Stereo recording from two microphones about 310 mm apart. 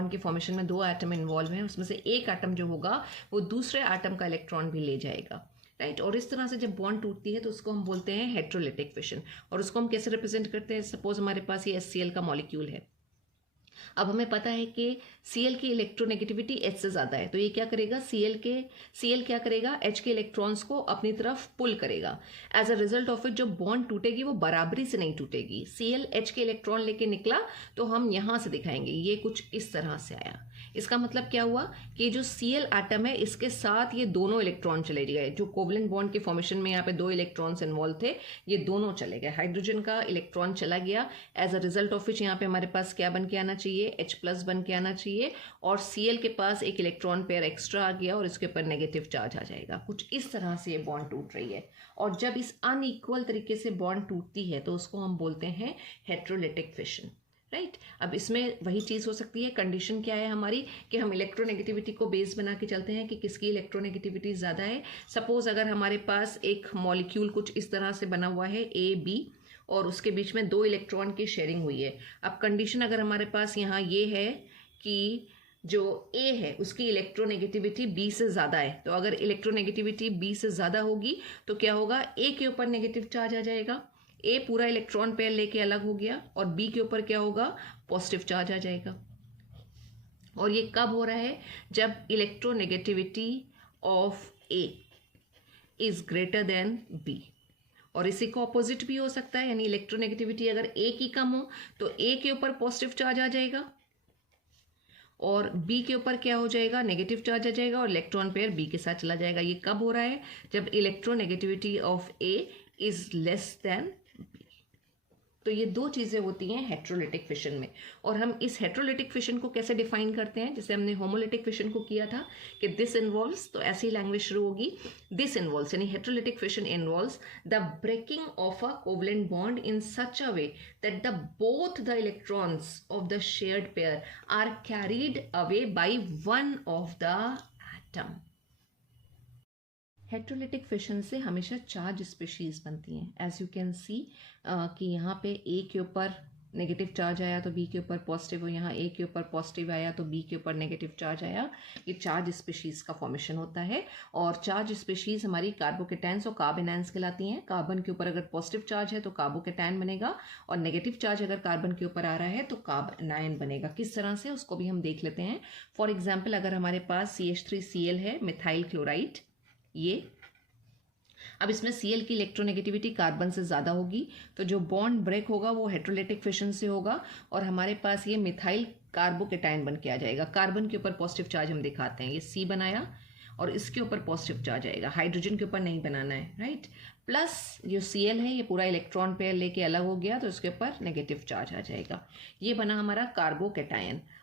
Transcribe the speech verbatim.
की फॉर्मेशन में दो एटम इन्वॉल्व हैं, उसमें से एक एटम जो होगा वो दूसरे एटम का इलेक्ट्रॉन भी ले जाएगा, राइट। और इस तरह से जब बॉन्ड टूटती है तो उसको हम बोलते हैं हेटेरोलिटिक फिशन। और उसको हम कैसे रिप्रेजेंट करते हैं, सपोज हमारे पास ये एच सी एल का मॉलिक्यूल है। अब हमें पता है कि Cl की इलेक्ट्रोनेगेटिविटी H से ज़्यादा है, तो ये क्या करेगा, Cl के Cl क्या करेगा, H के इलेक्ट्रॉन्स को अपनी तरफ पुल करेगा। As a result of it जो बॉन्ड टूटेगी वो बराबरी से नहीं टूटेगी। Cl H के इलेक्ट्रॉन लेके निकला तो हम यहाँ से दिखाएंगे ये कुछ इस तरह से आया। इसका मतलब क्या हुआ कि जो Cl एटम है इसके साथ ये दोनों इलेक्ट्रॉन चले गए। जो कोवलेंट बॉन्ड के फॉर्मेशन में यहाँ पे दो इलेक्ट्रॉन्स इन्वॉल्व थे, ये दोनों चले गए। हाइड्रोजन का इलेक्ट्रॉन चला गया, as a result of which यहाँ पे हमारे पास क्या बन के आना चाहिए, H प्लस बन के आना चाहिए। और Cl के पास एक इलेक्ट्रॉन पेयर एक्स्ट्रा आ गया और इसके ऊपर नेगेटिव चार्ज आ जाएगा। कुछ इस तरह से ये बॉन्ड टूट रही है। और जब इस अनइक्वल तरीके से बॉन्ड टूटती है तो उसको हम बोलते हैं हेटेरोलिटिक फिशन, राइट right? अब इसमें वही चीज़ हो सकती है। कंडीशन क्या है हमारी कि हम इलेक्ट्रोनेगेटिविटी को बेस बना के चलते हैं कि किसकी इलेक्ट्रोनेगेटिविटी ज़्यादा है। सपोज अगर हमारे पास एक मॉलिक्यूल कुछ इस तरह से बना हुआ है ए बी और उसके बीच में दो इलेक्ट्रॉन की शेयरिंग हुई है। अब कंडीशन अगर हमारे पास यहाँ ये है कि जो A है उसकी इलेक्ट्रोनेगेटिविटी B से ज़्यादा है, तो अगर इलेक्ट्रोनेगेटिविटी B से ज़्यादा होगी तो क्या होगा, A के ऊपर नेगेटिव चार्ज आ जाएगा, A पूरा इलेक्ट्रॉन पेयर लेके अलग हो गया और B के ऊपर क्या होगा, पॉजिटिव चार्ज आ जाएगा। और ये कब हो रहा है, जब electronegativity of A is greater than B। और इसी को ऑपोजिट भी हो सकता है, यानी इलेक्ट्रोनेगेटिविटी अगर A की कम हो तो A के ऊपर पॉजिटिव चार्ज आ जाएगा और B के ऊपर क्या हो जाएगा, नेगेटिव चार्ज आ जाएगा और इलेक्ट्रॉन पेयर B के साथ चला जाएगा। ये कब हो रहा है, जब electronegativity of A is less than B। तो ये दो चीज़ें होती हैं हेटेरोलिटिक फिशन में। और हम इस हेटेरोलिटिक फिशन को कैसे डिफाइन करते हैं, जैसे हमने होमोलिटिक फिशन को किया था कि दिस इन्वॉल्व्स, तो ऐसी लैंग्वेज शुरू होगी, दिस इन्वॉल्व्स यानी heterolytic fission involves the breaking of a covalent bond in such a way that the both the electrons of the shared pair are carried away by one of the atom. Heterolytic fission से हमेशा charge species बनती हैं। As you can see कि यहाँ पे A के ऊपर negative charge आया तो B के ऊपर पॉजिटिव, और यहाँ A के ऊपर पॉजिटिव आया तो B के ऊपर नेगेटिव चार्ज आया। ये चार्ज स्पीशीज का फॉर्मेशन होता है। और चार्ज स्पीशीज हमारी कार्बोकेटाइन्स और कार्बोनाइन्स कहलाती हैं। कार्बन के ऊपर अगर पॉजिटिव चार्ज है तो कार्बोकेटाइन बनेगा और नेगेटिव चार्ज अगर कार्बन के ऊपर आ रहा है तो कार्बोनाइन बनेगा। किस तरह से, उसको भी हम देख लेते हैं। फॉर एग्जाम्पल अगर हमारे पास C H three C L है, मिथाइल क्लोराइड, ये अब इसमें Cl की इलेक्ट्रोनेगेटिविटी कार्बन से ज़्यादा होगी तो जो बॉन्ड ब्रेक होगा वो हेटेरोलिटिक फिशन से होगा और हमारे पास ये मिथाइल कार्बोकेटाइन बन के आ जाएगा। कार्बन के ऊपर पॉजिटिव चार्ज हम दिखाते हैं, ये C बनाया और इसके ऊपर पॉजिटिव चार्ज आएगा, हाइड्रोजन के ऊपर नहीं बनाना है, राइट। प्लस जो Cl है ये पूरा इलेक्ट्रॉन पेयर लेके अलग हो गया तो इसके ऊपर नेगेटिव चार्ज आ जाएगा। ये बना हमारा कार्बोकेटाइन।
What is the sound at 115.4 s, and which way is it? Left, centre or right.
Speech, centre.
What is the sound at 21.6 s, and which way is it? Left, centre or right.
A woman's voice, centre.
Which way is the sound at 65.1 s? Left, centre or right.
Right.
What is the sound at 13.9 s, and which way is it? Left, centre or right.
Speech, centre.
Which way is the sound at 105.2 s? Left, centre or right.
Right.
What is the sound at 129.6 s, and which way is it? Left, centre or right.
Speech, right.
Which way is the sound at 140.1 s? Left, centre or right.
Centre.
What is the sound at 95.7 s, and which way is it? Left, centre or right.
Speech, right.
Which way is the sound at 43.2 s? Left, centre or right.
Right.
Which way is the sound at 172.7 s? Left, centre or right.
Centre.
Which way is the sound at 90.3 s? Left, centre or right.
Right.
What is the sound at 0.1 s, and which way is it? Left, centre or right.
Speech, centre.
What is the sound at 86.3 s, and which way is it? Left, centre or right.
Speech, right.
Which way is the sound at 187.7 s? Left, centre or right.
Centre.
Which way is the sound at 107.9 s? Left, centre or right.
Right.